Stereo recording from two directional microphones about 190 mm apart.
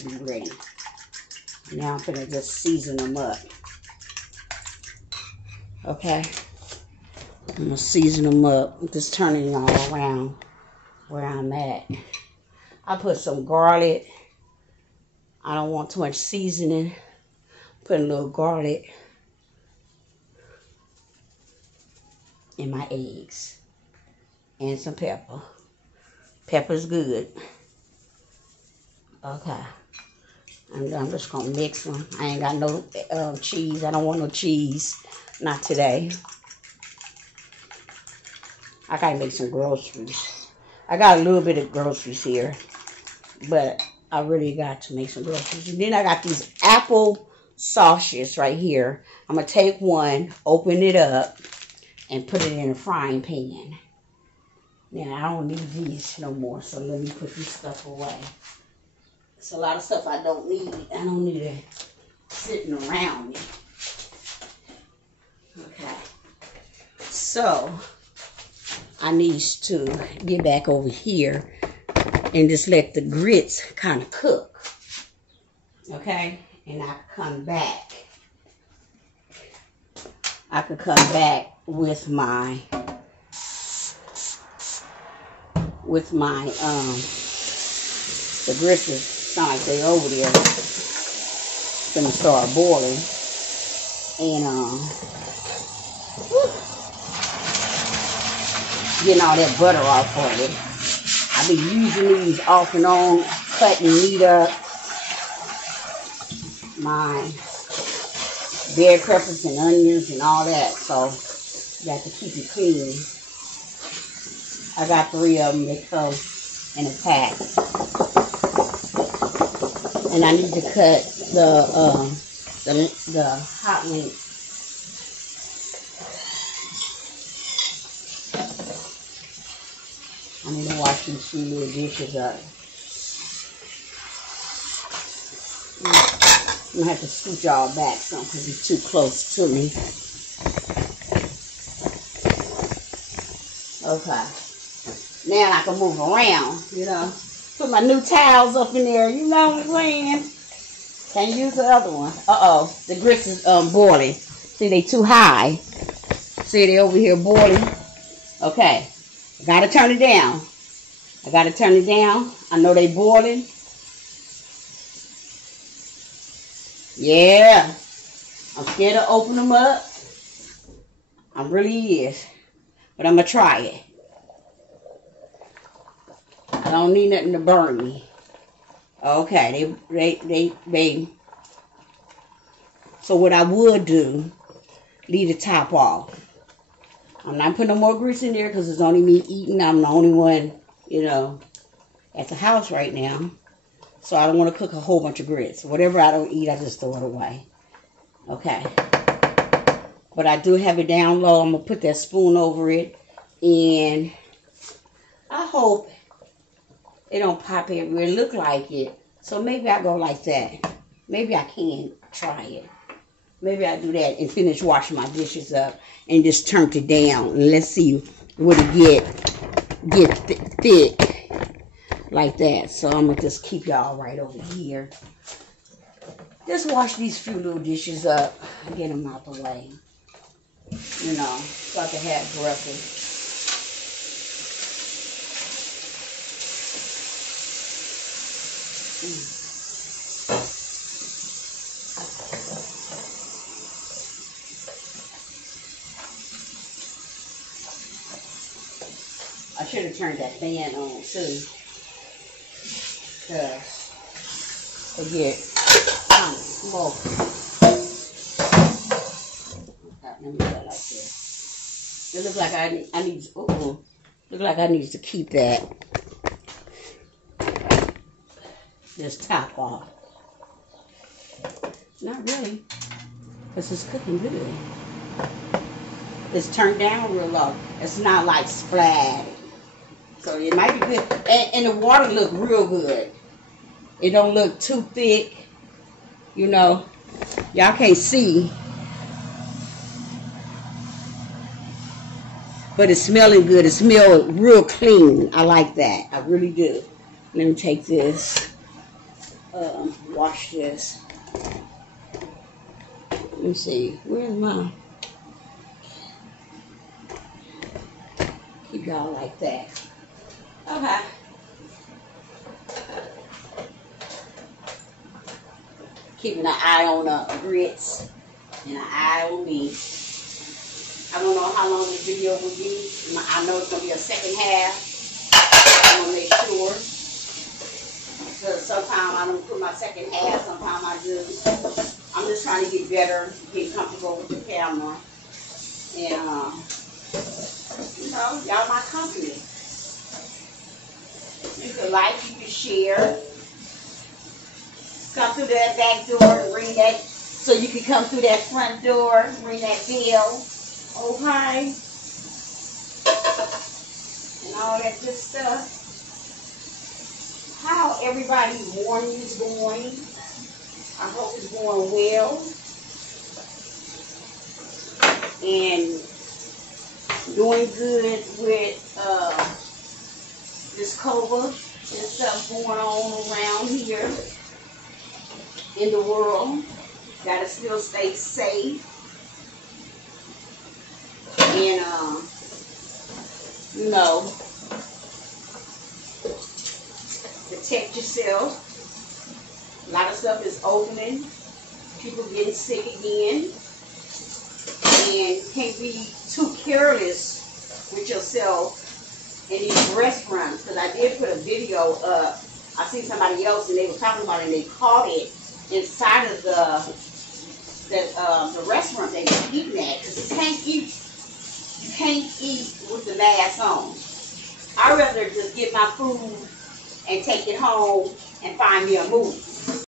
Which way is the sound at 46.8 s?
15° right (ahead or behind).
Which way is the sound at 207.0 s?
50° left (ahead or behind).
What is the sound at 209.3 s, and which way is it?
Speech, 50° left (ahead or behind).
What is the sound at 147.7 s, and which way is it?
Speech, 35° left (ahead or behind).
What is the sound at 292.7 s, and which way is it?
Speech, 60° left (ahead or behind).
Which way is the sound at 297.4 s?
35° left (ahead or behind).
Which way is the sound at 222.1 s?
60° left (ahead or behind).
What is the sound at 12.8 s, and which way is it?
Speech, 5° right (ahead or behind).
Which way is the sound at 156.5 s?
50° left (ahead or behind).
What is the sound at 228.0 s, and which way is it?
Speech, 20° left (ahead or behind).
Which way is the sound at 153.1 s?
45° left (ahead or behind).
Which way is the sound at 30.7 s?
Centre (ahead or behind).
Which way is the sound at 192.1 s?
50° left (ahead or behind).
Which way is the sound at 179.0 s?
45° left (ahead or behind).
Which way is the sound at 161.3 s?
40° left (ahead or behind).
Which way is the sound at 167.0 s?
50° left (ahead or behind).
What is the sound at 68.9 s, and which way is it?
Speech, 30° right (ahead or behind).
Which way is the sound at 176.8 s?
50° left (ahead or behind).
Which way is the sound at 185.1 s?
50° left (ahead or behind).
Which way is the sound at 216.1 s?
65° left (ahead or behind).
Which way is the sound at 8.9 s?
20° right (ahead or behind).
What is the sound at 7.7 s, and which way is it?
Speech, 70° left (ahead or behind).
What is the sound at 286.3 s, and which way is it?
A man's voice, 50° left (ahead or behind).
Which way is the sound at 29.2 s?
Centre (ahead or behind).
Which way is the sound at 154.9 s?
10° right (ahead or behind).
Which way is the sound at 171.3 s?
50° left (ahead or behind).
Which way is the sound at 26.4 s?
Centre (ahead or behind).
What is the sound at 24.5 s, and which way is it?
Speech, 5° right (ahead or behind).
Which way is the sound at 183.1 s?
50° left (ahead or behind).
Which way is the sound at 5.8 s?
35° left (ahead or behind).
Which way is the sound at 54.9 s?
Centre (ahead or behind).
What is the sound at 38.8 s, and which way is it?
Speech, 10° right (ahead or behind).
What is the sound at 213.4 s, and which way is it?
Speech, 45° left (ahead or behind).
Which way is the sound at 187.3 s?
45° left (ahead or behind).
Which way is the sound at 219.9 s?
50° left (ahead or behind).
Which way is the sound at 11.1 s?
Centre (ahead or behind).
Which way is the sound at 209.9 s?
50° left (ahead or behind).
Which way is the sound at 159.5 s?
45° left (ahead or behind).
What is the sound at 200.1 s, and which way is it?
Speech, 40° left (ahead or behind).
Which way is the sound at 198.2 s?
40° left (ahead or behind).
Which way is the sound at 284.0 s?
50° left (ahead or behind).